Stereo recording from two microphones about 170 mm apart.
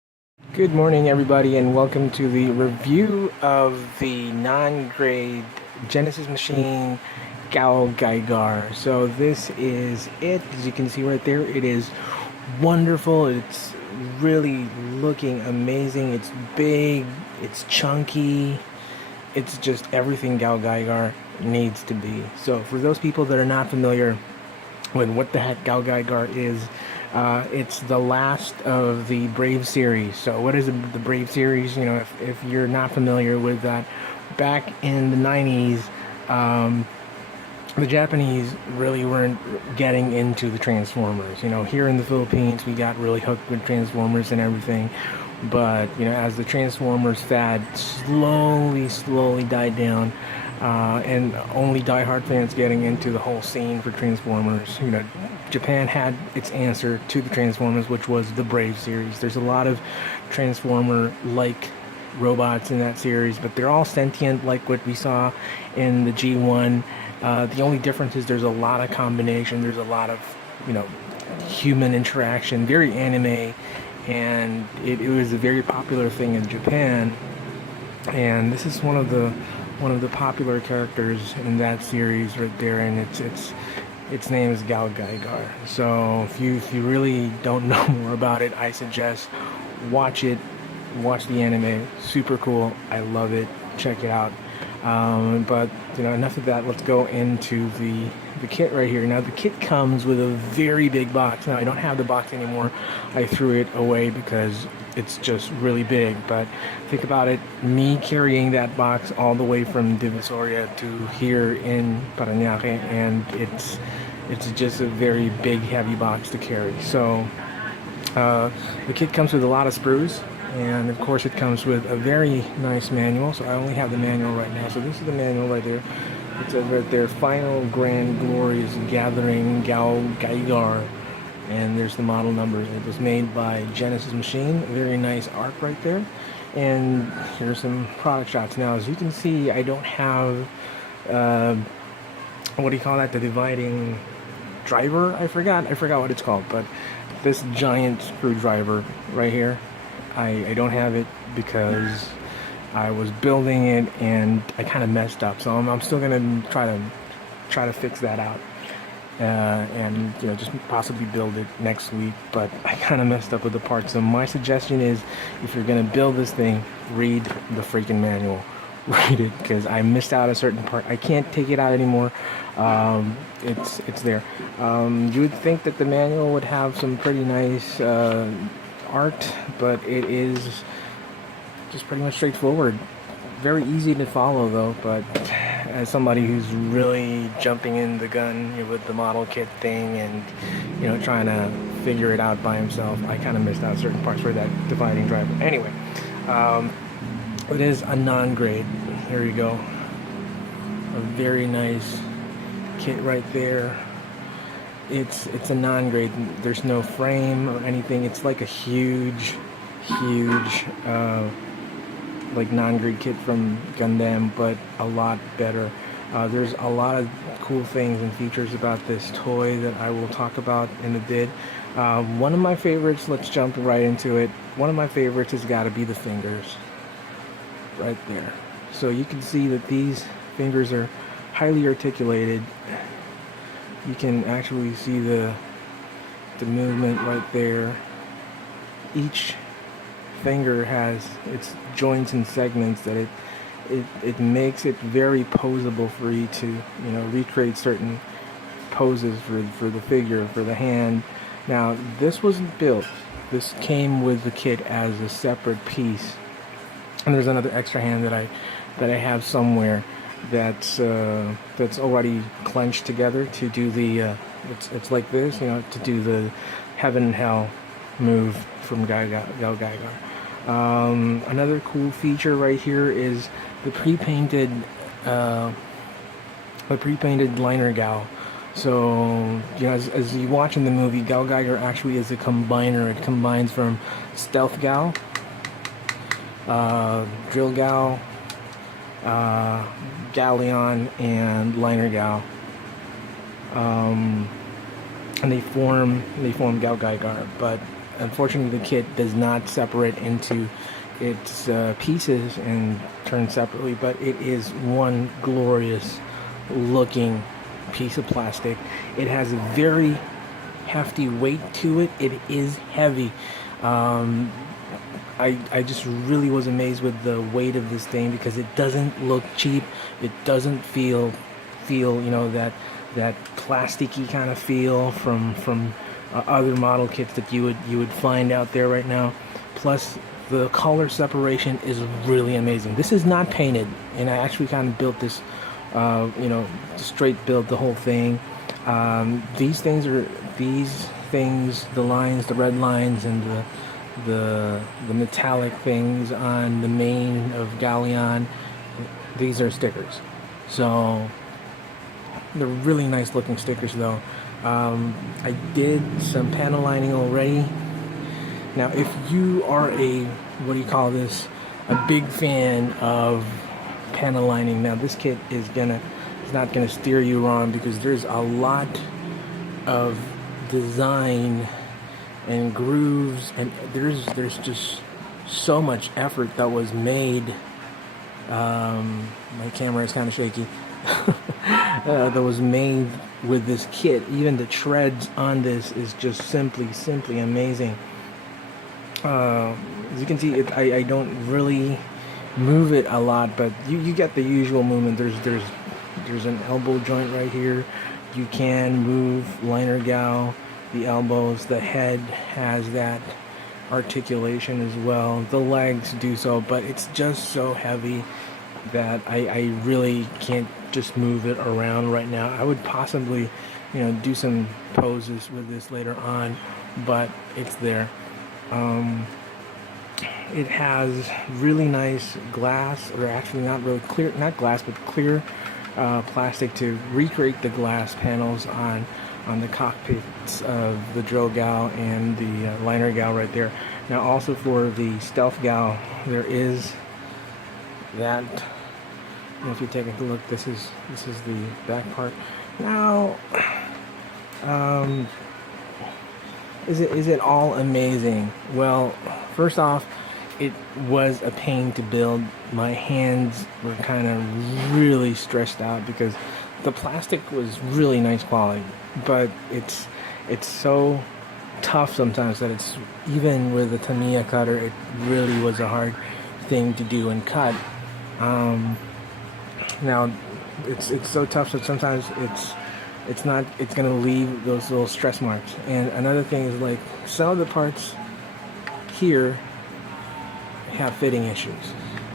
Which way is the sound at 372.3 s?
30° left (ahead or behind).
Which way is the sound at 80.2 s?
40° left (ahead or behind).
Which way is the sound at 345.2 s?
35° left (ahead or behind).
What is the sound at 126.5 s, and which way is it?
Speech, 40° left (ahead or behind).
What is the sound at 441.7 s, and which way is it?
Speech, 30° left (ahead or behind).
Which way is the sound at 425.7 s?
45° left (ahead or behind).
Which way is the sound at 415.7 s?
40° left (ahead or behind).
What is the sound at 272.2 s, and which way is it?
Speech, 45° left (ahead or behind).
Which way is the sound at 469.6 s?
25° left (ahead or behind).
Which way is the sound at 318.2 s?
35° left (ahead or behind).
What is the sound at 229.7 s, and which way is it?
Speech, 40° left (ahead or behind).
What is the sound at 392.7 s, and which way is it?
Speech, 35° left (ahead or behind).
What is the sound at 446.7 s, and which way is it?
Speech, 40° left (ahead or behind).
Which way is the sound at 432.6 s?
45° left (ahead or behind).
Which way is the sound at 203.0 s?
40° left (ahead or behind).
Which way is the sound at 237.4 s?
40° left (ahead or behind).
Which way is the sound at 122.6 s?
30° left (ahead or behind).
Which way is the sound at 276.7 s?
40° left (ahead or behind).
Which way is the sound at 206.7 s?
40° left (ahead or behind).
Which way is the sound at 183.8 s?
30° left (ahead or behind).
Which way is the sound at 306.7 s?
35° left (ahead or behind).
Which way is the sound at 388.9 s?
45° left (ahead or behind).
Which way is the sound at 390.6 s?
40° left (ahead or behind).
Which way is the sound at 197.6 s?
40° left (ahead or behind).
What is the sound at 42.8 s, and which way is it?
Speech, 40° left (ahead or behind).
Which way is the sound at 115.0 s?
45° left (ahead or behind).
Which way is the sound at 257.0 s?
35° left (ahead or behind).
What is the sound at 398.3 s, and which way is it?
Speech, 45° left (ahead or behind).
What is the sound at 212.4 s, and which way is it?
Speech, 40° left (ahead or behind).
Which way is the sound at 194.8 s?
45° left (ahead or behind).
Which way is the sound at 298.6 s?
40° left (ahead or behind).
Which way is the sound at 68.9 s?
45° left (ahead or behind).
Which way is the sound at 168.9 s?
35° left (ahead or behind).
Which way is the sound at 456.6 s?
35° left (ahead or behind).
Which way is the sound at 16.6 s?
40° left (ahead or behind).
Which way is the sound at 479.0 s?
35° left (ahead or behind).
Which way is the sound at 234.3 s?
40° left (ahead or behind).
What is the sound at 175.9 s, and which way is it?
Speech, 35° left (ahead or behind).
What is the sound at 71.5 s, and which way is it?
Speech, 45° left (ahead or behind).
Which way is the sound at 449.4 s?
30° left (ahead or behind).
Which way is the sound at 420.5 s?
45° left (ahead or behind).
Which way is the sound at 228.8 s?
45° left (ahead or behind).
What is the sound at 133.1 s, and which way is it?
Speech, 40° left (ahead or behind).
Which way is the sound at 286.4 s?
35° left (ahead or behind).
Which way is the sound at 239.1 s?
40° left (ahead or behind).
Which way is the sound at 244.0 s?
45° left (ahead or behind).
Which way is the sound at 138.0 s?
40° left (ahead or behind).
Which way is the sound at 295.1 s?
40° left (ahead or behind).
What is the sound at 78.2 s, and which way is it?
Speech, 45° left (ahead or behind).